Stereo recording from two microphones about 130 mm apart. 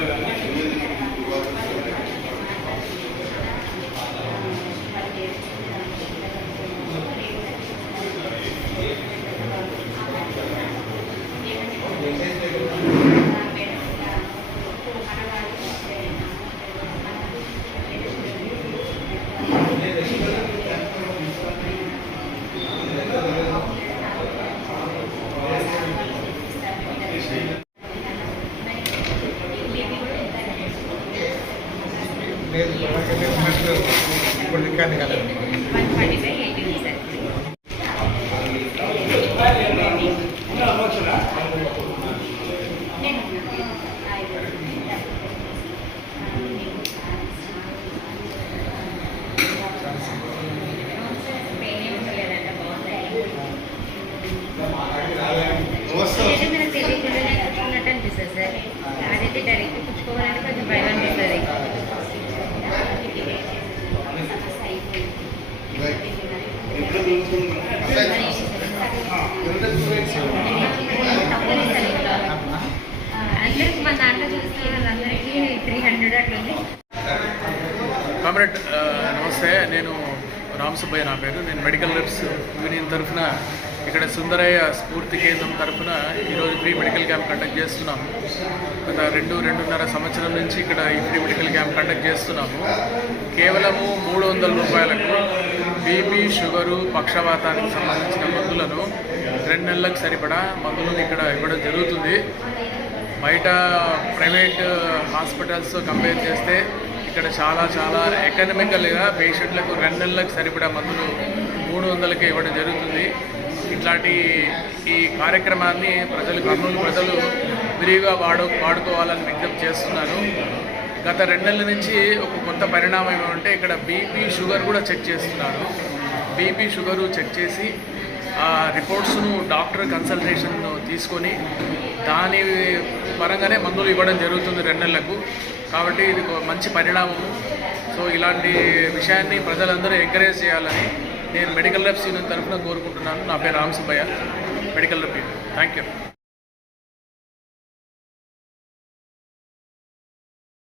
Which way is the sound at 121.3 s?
25° right (ahead or behind).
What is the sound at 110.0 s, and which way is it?
A man's voice, 25° right (ahead or behind).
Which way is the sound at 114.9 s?
20° right (ahead or behind).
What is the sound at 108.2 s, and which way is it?
A man's voice, 25° right (ahead or behind).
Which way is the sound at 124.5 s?
15° left (ahead or behind).